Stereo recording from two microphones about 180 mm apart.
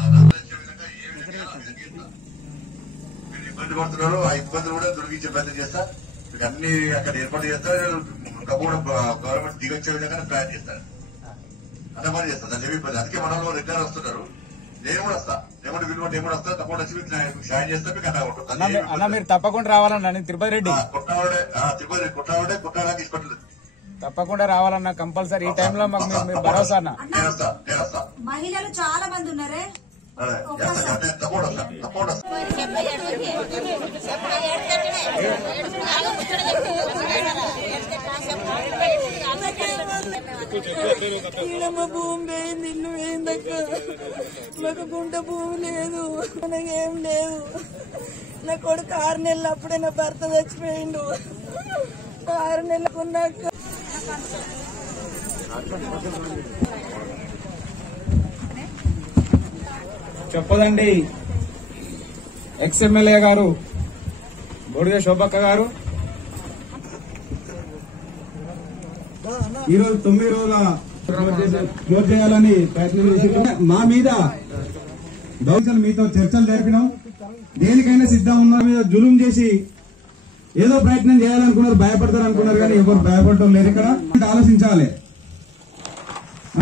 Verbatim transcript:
మీరు ఇబ్బంది పడుతున్నారు, ఆ ఇబ్బందులు కూడా తొలగించే ప్రయత్నం చేస్తా. మీకు అన్ని అక్కడ ఏర్పాటు చేస్తా. ఇంకా కూడా గవర్నమెంట్ దిగొచ్చే విధంగా ప్లాన్ చేస్తాను, అన్న పని చేస్తాను. దాని ఇబ్బంది. అందుకే మనలో రెగ్యులర్ వస్తున్నారు. నేను కూడా వస్తా, ఏమంటే వీళ్ళు నేను కూడా వస్తా. తప్పకుండా వచ్చి మీకు సాయం చేస్తా. మీకు అన్నా ఉంటుంది. మీరు తప్పకుండా రావాలన్నా తిరుపతి రెడ్డి కొట్టాడే తిరుపతి రెడ్డి కొట్టాడే కొట్టాడా తీసుకుంటుంది. తప్పకుండా రావాలన్నా కంపల్సరీ. ఈ టైంలో మాకు మీరు భరోసా అన్న. నేను వస్తా నేను వస్తా మహిళలు చాలా మంది ఉన్నారే. భూమి పోయింది, ఇల్లు పోయిందక్క. నాకు గుంట భూమి లేదు, మనకేం లేదు. నా కొడుకు ఆరు నెలలు అప్పుడే నా భర్త చచ్చిపోయిండు. ఆరు నెలలకున్నాక చెప్పదండి. ఎక్స్ ఎమ్మెల్యే గారు బొడిగ శోభక్క గారు ఈరోజు తొమ్మిది రోజుల క్లోజ్ చేయాలని ప్రయత్నం చేసి మా మీద మీతో చర్చలు జరిపినాం. దేనికైనా సిద్ధం ఉన్న మీద జులుం చేసి ఏదో ప్రయత్నం చేయాలనుకున్నారు, భయపడతారు అనుకున్నారు. కానీ ఎవరు భయపడటం లేదు. ఇక్కడ ఆలోచించాలి.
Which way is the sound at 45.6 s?
Centre (ahead or behind).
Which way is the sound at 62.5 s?
30° left (ahead or behind).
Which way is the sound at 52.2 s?
5° right (ahead or behind).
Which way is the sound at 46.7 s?
10° right (ahead or behind).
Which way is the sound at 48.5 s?
10° right (ahead or behind).